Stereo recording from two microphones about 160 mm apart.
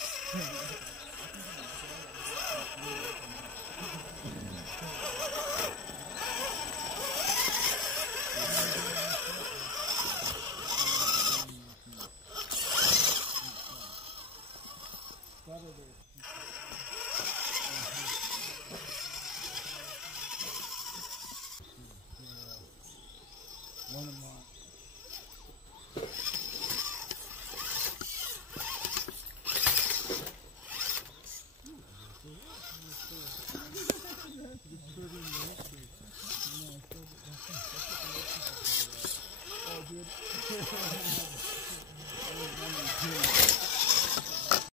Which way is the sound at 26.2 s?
15° right (ahead or behind).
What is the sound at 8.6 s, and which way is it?
Music, 10° right (ahead or behind).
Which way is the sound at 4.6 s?
5° left (ahead or behind).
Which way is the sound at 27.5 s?
10° right (ahead or behind).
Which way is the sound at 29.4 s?
10° right (ahead or behind).